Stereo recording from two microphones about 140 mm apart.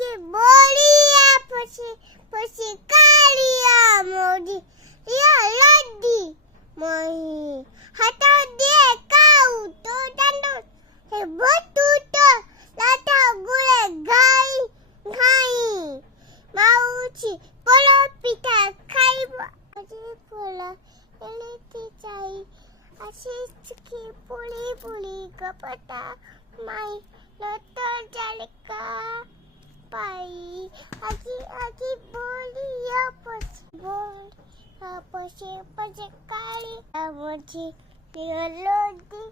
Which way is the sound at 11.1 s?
30° right (ahead or behind).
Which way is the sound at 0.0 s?
30° right (ahead or behind).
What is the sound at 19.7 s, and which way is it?
A child's voice, 30° right (ahead or behind).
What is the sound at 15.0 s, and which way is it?
Babbling, 30° right (ahead or behind).